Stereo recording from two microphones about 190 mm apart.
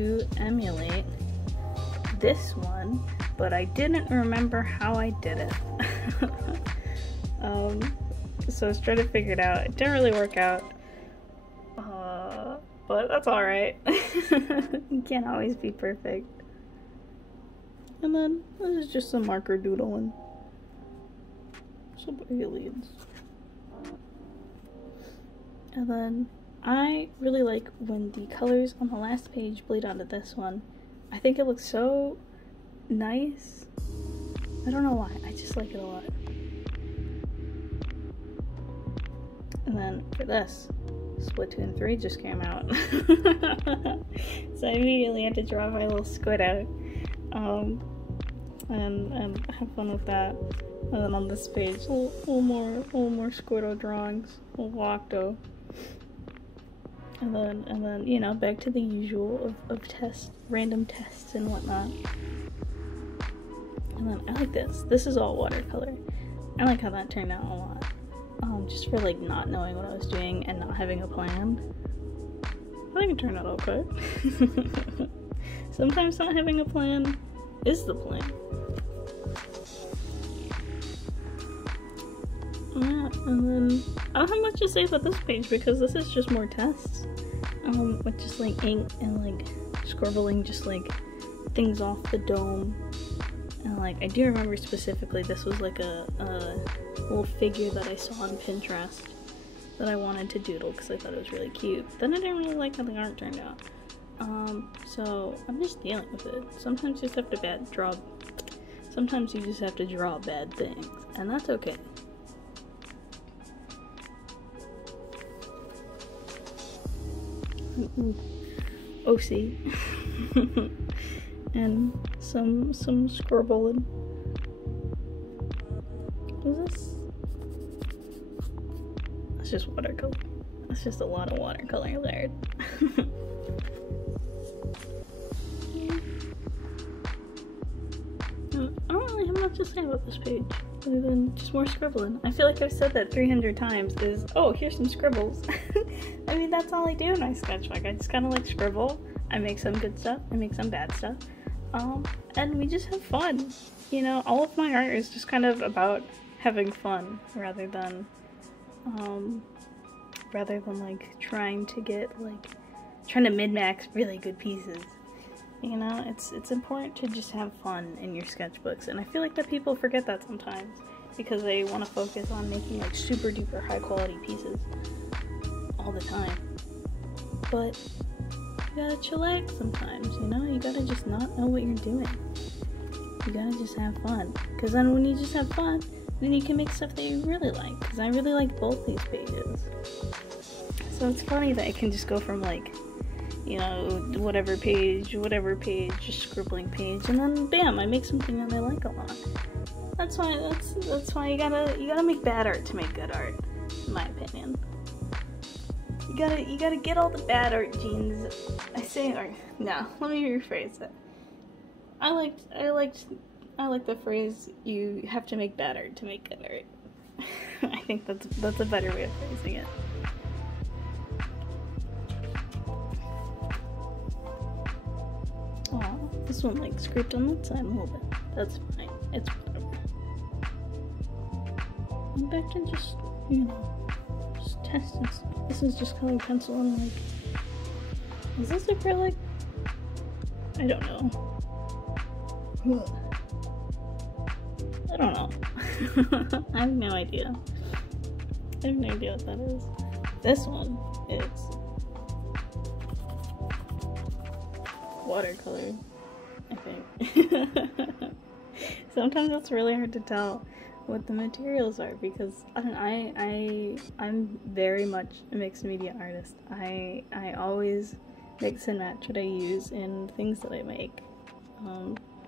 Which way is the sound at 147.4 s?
5° left (ahead or behind).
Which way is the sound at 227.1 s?
35° left (ahead or behind).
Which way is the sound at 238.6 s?
35° left (ahead or behind).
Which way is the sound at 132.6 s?
55° left (ahead or behind).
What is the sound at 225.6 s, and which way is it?
Music, 35° left (ahead or behind).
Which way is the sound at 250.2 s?
25° left (ahead or behind).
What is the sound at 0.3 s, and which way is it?
Speech, 20° left (ahead or behind).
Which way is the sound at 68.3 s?
25° left (ahead or behind).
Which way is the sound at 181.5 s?
15° left (ahead or behind).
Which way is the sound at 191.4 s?
5° right (ahead or behind).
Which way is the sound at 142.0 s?
20° left (ahead or behind).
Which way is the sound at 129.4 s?
45° left (ahead or behind).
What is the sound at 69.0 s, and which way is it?
Speech, 25° left (ahead or behind).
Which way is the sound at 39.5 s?
20° left (ahead or behind).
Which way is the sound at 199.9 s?
20° right (ahead or behind).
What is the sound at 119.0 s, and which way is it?
Speech, 45° left (ahead or behind).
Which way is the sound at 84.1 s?
25° left (ahead or behind).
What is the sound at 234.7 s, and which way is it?
Speech, 45° left (ahead or behind).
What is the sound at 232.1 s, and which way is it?
Speech, 35° left (ahead or behind).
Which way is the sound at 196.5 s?
10° left (ahead or behind).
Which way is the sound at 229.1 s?
25° left (ahead or behind).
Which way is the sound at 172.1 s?
15° left (ahead or behind).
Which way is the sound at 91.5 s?
35° left (ahead or behind).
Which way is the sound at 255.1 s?
20° left (ahead or behind).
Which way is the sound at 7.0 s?
Centre (ahead or behind).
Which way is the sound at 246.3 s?
20° left (ahead or behind).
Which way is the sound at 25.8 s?
15° left (ahead or behind).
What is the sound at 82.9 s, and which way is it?
Music, 25° left (ahead or behind).